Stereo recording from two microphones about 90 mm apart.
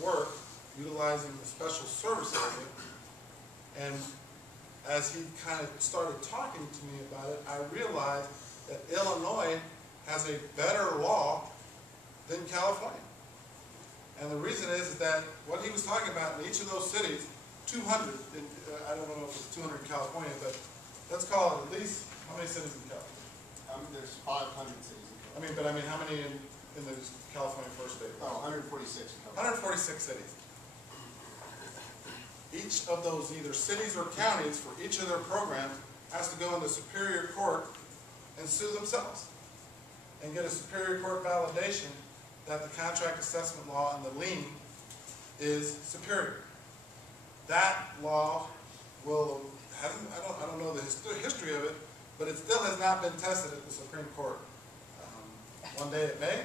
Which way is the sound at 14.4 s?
10° right (ahead or behind).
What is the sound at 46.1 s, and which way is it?
Speech, 10° right (ahead or behind).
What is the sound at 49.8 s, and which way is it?
Speech, 10° right (ahead or behind).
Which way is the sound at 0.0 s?
15° left (ahead or behind).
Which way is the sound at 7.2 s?
15° left (ahead or behind).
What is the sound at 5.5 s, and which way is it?
A man's voice, 10° right (ahead or behind).